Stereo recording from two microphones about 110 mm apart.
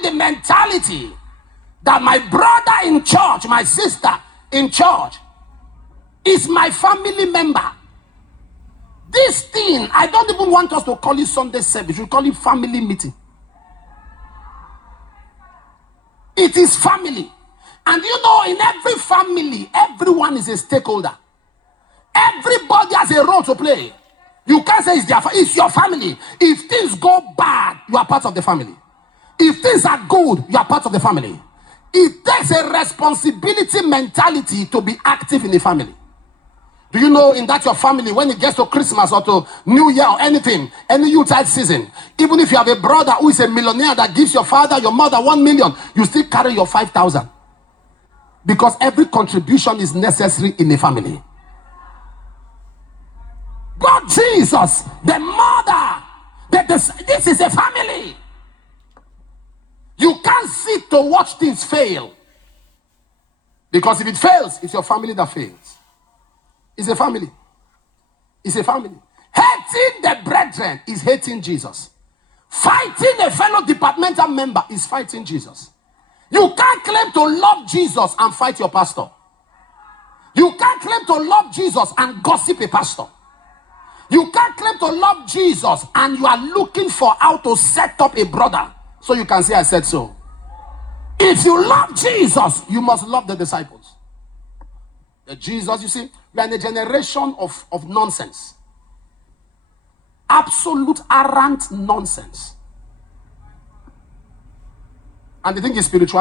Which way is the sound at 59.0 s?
50° left (ahead or behind).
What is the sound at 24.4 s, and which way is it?
Speech, 45° left (ahead or behind).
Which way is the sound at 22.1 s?
45° left (ahead or behind).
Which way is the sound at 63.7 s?
45° left (ahead or behind).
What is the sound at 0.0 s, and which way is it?
A woman's voice, 45° left (ahead or behind).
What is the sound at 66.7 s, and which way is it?
Speech, 45° left (ahead or behind).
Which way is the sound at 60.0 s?
40° left (ahead or behind).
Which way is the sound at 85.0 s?
45° left (ahead or behind).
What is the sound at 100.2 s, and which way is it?
A man's voice, 45° left (ahead or behind).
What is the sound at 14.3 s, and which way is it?
Music, 40° left (ahead or behind).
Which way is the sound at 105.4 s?
45° left (ahead or behind).